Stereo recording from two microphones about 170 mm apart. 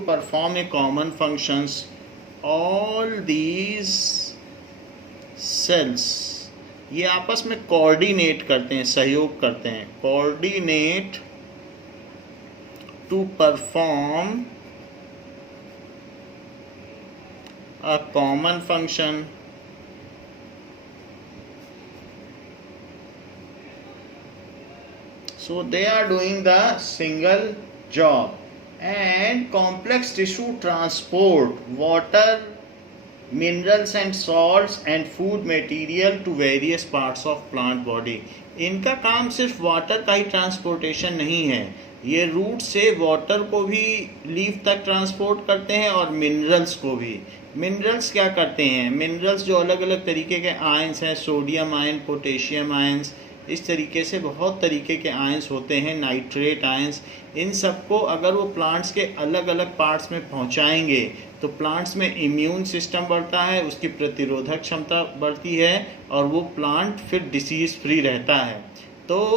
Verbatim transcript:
perform a common functions, all these cells ये आपस में कोऑर्डिनेट करते हैं, सहयोग करते हैं, coordinate to perform a common function so they are doing the single job. And complex tissue transport water, minerals and salts and food material to various parts of plant body. इनका काम सिर्फ water का ही transportation नहीं है, ये root से water को भी लीफ तक ट्रांसपोर्ट करते हैं और मिनरल्स को भी। मिनरल्स क्या करते हैं, मिनरल्स जो अलग अलग तरीके के आयंस हैं, सोडियम आयन, पोटेशियम आयंस, इस तरीके से बहुत तरीके के आयंस होते हैं, नाइट्रेट आयंस, इन सबको अगर वो प्लांट्स के अलग अलग पार्ट्स में पहुंचाएंगे तो प्लांट्स में इम्यून सिस्टम बढ़ता है, उसकी प्रतिरोधक क्षमता बढ़ती है और वो प्लांट फिर डिसीज़ फ्री रहता है। तो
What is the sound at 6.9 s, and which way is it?
A man's voice, 55° right (ahead or behind).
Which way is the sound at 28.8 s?
70° right (ahead or behind).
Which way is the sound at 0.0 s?
50° right (ahead or behind).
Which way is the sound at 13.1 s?
50° right (ahead or behind).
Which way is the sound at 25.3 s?
55° right (ahead or behind).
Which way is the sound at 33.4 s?
55° right (ahead or behind).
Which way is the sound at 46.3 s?
40° right (ahead or behind).